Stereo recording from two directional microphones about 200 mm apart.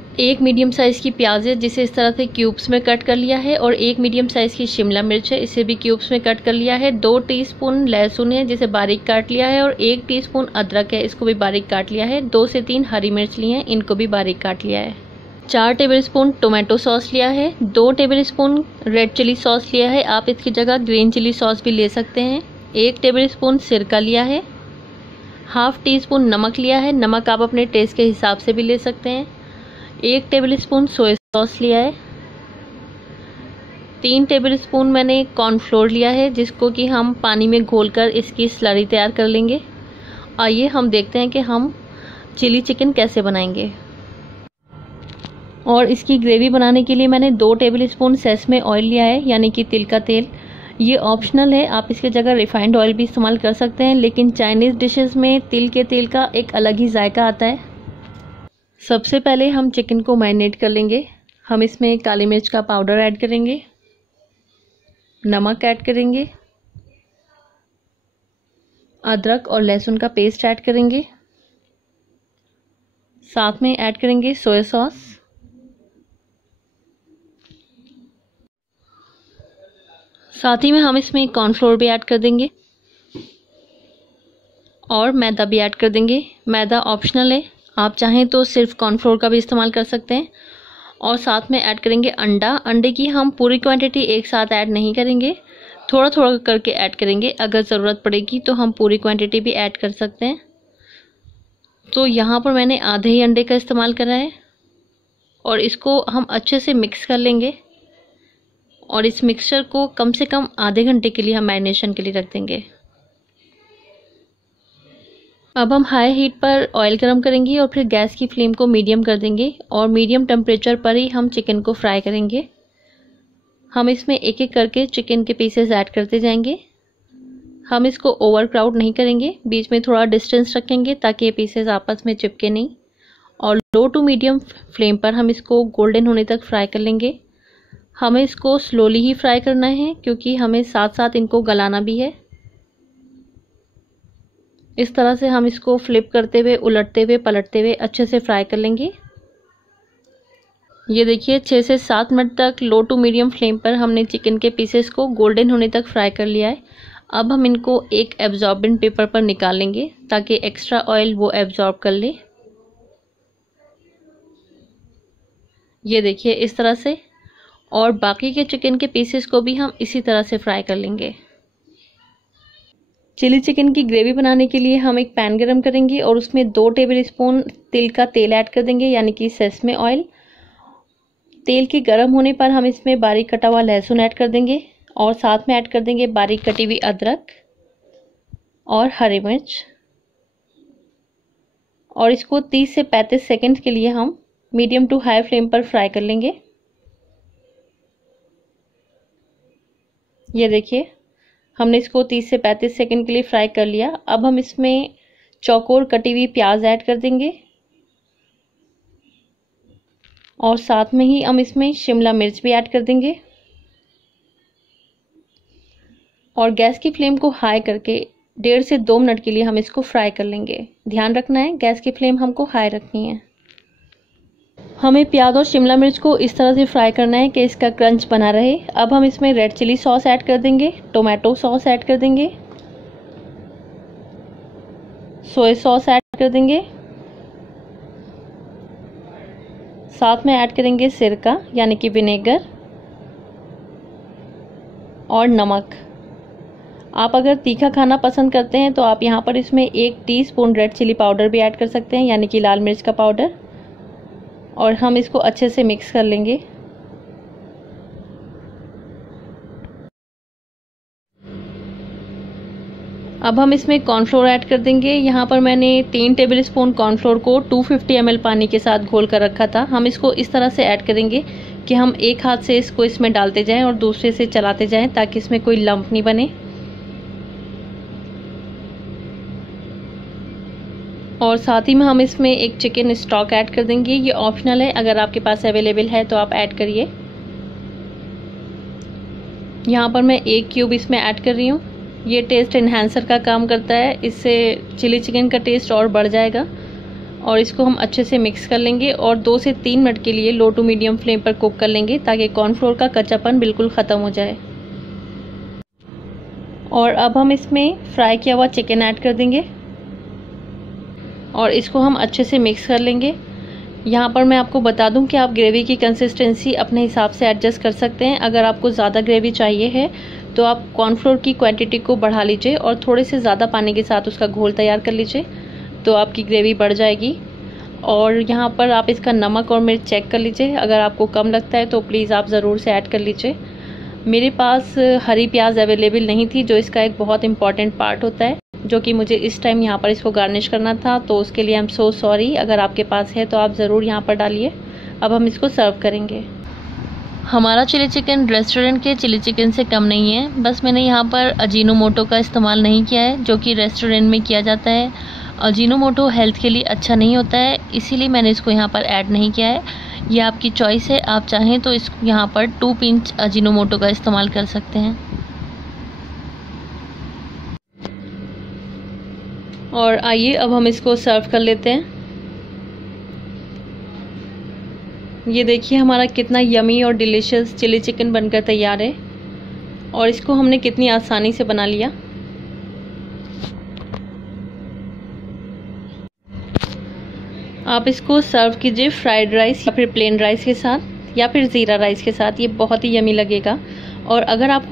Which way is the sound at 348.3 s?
Centre (ahead or behind).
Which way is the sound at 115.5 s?
5° right (ahead or behind).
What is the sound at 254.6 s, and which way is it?
A woman's voice, 10° right (ahead or behind).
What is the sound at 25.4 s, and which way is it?
A woman's voice, 5° right (ahead or behind).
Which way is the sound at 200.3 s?
5° right (ahead or behind).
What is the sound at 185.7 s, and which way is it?
A woman's voice, 5° right (ahead or behind).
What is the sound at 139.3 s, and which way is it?
Speech, 5° right (ahead or behind).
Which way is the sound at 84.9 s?
5° right (ahead or behind).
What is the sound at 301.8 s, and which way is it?
A woman's voice, 5° right (ahead or behind).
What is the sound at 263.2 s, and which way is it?
A woman's voice, centre (ahead or behind).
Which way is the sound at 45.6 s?
5° right (ahead or behind).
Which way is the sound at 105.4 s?
10° right (ahead or behind).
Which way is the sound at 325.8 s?
Centre (ahead or behind).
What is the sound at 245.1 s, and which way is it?
A woman's voice, 5° right (ahead or behind).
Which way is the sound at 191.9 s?
5° right (ahead or behind).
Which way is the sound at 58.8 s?
10° right (ahead or behind).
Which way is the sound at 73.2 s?
5° right (ahead or behind).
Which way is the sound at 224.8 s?
5° right (ahead or behind).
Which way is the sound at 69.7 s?
15° right (ahead or behind).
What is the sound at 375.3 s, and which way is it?
A woman's voice, centre (ahead or behind).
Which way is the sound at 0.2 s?
5° right (ahead or behind).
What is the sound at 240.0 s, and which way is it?
A woman's voice, 5° right (ahead or behind).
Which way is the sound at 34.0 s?
5° right (ahead or behind).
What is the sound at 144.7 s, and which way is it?
A woman's voice, 5° right (ahead or behind).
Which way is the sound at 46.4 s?
10° right (ahead or behind).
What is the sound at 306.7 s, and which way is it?
A woman's voice, 5° right (ahead or behind).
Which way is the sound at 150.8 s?
Centre (ahead or behind).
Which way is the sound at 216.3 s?
10° right (ahead or behind).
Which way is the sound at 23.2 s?
5° right (ahead or behind).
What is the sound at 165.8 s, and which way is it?
Speech, centre (ahead or behind).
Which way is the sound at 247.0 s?
5° right (ahead or behind).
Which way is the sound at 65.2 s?
10° right (ahead or behind).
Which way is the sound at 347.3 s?
Centre (ahead or behind).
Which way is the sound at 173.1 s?
10° right (ahead or behind).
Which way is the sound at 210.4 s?
5° right (ahead or behind).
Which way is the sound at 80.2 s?
5° right (ahead or behind).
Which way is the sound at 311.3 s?
Centre (ahead or behind).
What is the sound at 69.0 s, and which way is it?
A woman's voice, 15° right (ahead or behind).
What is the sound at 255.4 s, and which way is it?
A woman's voice, 5° right (ahead or behind).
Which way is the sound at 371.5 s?
Centre (ahead or behind).